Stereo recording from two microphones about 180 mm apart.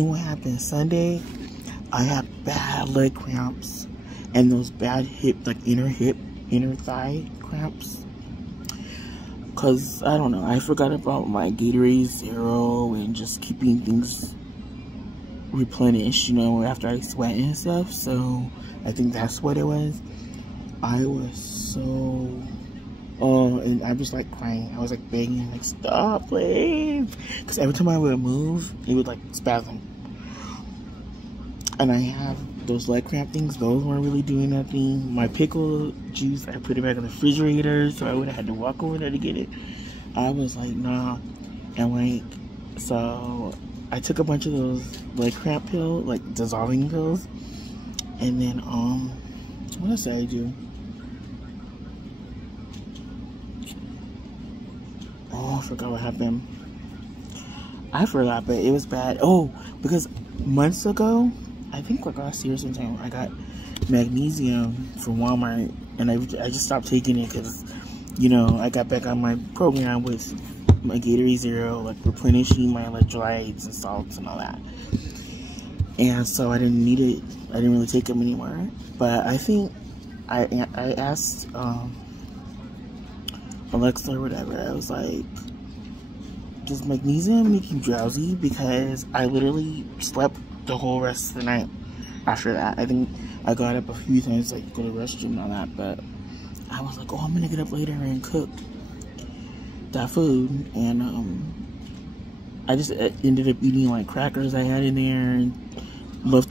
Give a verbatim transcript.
What happened Sunday? I had bad leg cramps and those bad hip, like inner hip, inner thigh cramps. Cause I don't know, I forgot about my Gatorade Zero and just keeping things replenished, you know, after I sweat and stuff. So I think that's what it was. I was so, oh, and I was like crying. I was like begging, like, stop, please. Because every time I would move, it would like spasm. And I have those leg cramp things. Those weren't really doing nothing. My pickle juice, I put it back in the refrigerator, so I would have had to walk over there to get it. I was like, nah. And like, so I took a bunch of those leg cramp pills, like dissolving pills. And then, um, what else did I do? Oh, I forgot what happened. I forgot, but it was bad. Oh, because months ago, I think like last year sometime, I got magnesium from Walmart, and I, I just stopped taking it because, you know, I got back on my program with my Gatorade Zero, like replenishing my electrolytes and salts and all that. And so I didn't need it. I didn't really take them anymore. But I think I I asked um, Alexa or whatever. I was like, does magnesium make you drowsy? Because I literally slept the whole rest of the night after that. I think I got up a few times, like go to the restroom and all that, but I was like, oh, I'm gonna get up later and cook that food, and um I just ended up eating like crackers I had in there and left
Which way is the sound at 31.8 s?
20° left (ahead or behind).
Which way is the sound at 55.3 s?
20° left (ahead or behind).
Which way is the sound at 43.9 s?
25° left (ahead or behind).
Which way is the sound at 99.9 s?
20° left (ahead or behind).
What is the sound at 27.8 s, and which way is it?
Speech, 15° left (ahead or behind).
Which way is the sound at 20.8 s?
20° left (ahead or behind).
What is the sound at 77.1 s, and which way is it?
Speech, 15° left (ahead or behind).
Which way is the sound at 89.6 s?
25° right (ahead or behind).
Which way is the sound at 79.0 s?
15° left (ahead or behind).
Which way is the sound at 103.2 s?
25° right (ahead or behind).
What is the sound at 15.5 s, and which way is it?
A man's voice, 15° left (ahead or behind).